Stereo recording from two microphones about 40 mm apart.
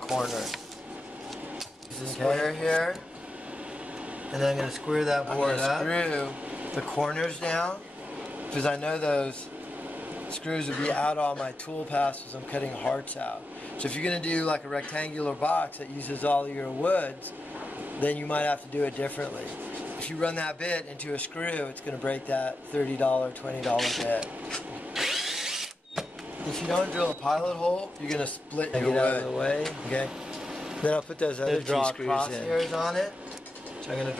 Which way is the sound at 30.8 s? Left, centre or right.
Left.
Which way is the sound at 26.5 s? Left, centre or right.
Centre.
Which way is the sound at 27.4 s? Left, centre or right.
Left.